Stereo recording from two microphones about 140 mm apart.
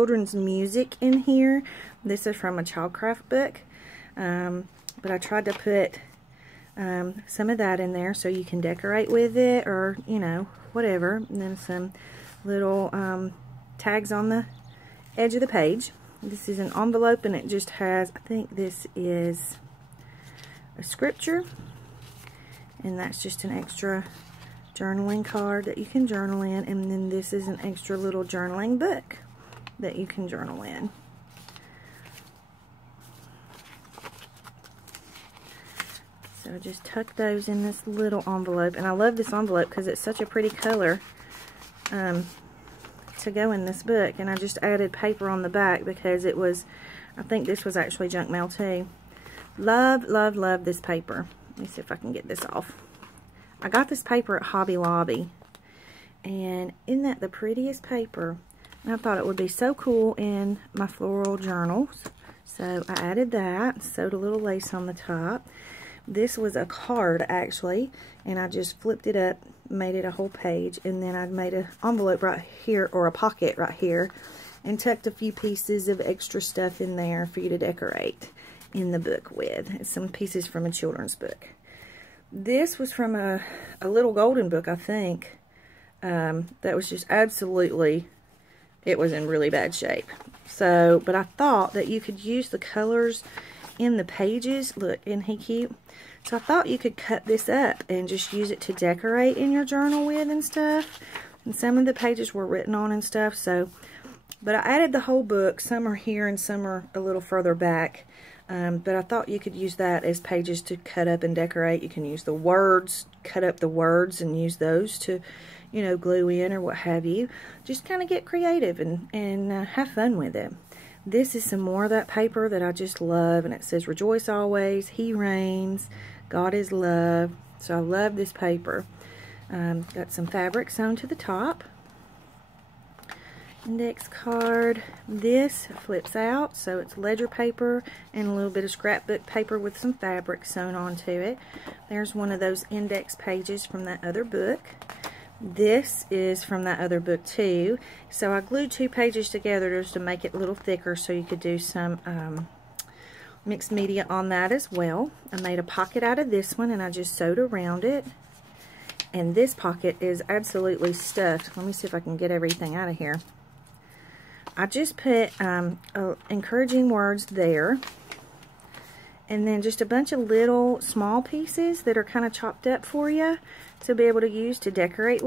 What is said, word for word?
children's music in here. This is from a Childcraft book. Um, but I tried to put um, some of that in there so you can decorate with it, or, you know, whatever. And then some little um, tags on the edge of the page. This is an envelope, and it just has, I think this is a scripture, and that's just an extra journaling card that you can journal in, and then this is an extra little journaling book that you can journal in. So just tuck those in this little envelope, and I love this envelope because it's such a pretty color um, to go in this book. And I just added paper on the back because it was, I think this was actually junk mail too. Love, love, love this paper. Let me see if I can get this off. I got this paper at Hobby Lobby, and isn't that the prettiest paper? And I thought it would be so cool in my floral journals, so I added that, sewed a little lace on the top. This was a card actually, and I just flipped it up, made it a whole page, and then I made an envelope right here, or a pocket right here, and tucked a few pieces of extra stuff in there for you to decorate in the book with. It's some pieces from a children's book. This was from a, a Little Golden book, I think, um, that was just absolutely, it was in really bad shape. So, but I thought that you could use the colors in the pages. Look, isn't he cute? So I thought you could cut this up and just use it to decorate in your journal with and stuff. And some of the pages were written on and stuff, so, but I added the whole book. Some are here and some are a little further back. Um, but I thought you could use that as pages to cut up and decorate. You can use the words, cut up the words and use those to, you know, glue in or what have you. Just kind of get creative and, and uh, have fun with it. This is some more of that paper that I just love, and it says, "Rejoice always, He reigns, God is love." So I love this paper. Um, got some fabric sewn to the top. Index card. This flips out, so it's ledger paper and a little bit of scrapbook paper with some fabric sewn onto it. There's one of those index pages from that other book. This is from that other book too. So I glued two pages together just to make it a little thicker, so you could do some um, mixed media on that as well. I made a pocket out of this one, and I just sewed around it. And this pocket is absolutely stuffed. Let me see if I can get everything out of here. I just put um, uh, encouraging words there, and then just a bunch of little small pieces that are kind of chopped up for you to be able to use to decorate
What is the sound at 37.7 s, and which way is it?
Speech, 15° right (ahead or behind).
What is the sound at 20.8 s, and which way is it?
Speech, 10° right (ahead or behind).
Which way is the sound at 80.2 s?
5° right (ahead or behind).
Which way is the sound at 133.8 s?
10° right (ahead or behind).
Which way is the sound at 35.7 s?
15° right (ahead or behind).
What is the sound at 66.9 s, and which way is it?
Speech, 10° left (ahead or behind).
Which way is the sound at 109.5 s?
5° left (ahead or behind).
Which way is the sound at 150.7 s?
5° right (ahead or behind).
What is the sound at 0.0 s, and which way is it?
Speech, 20° right (ahead or behind).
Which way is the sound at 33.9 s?
Centre (ahead or behind).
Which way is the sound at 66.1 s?
15° right (ahead or behind).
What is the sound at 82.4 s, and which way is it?
A woman's voice, 15° right (ahead or behind).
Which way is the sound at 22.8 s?
15° right (ahead or behind).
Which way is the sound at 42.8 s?
15° right (ahead or behind).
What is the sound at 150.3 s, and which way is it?
Speech, 15° right (ahead or behind).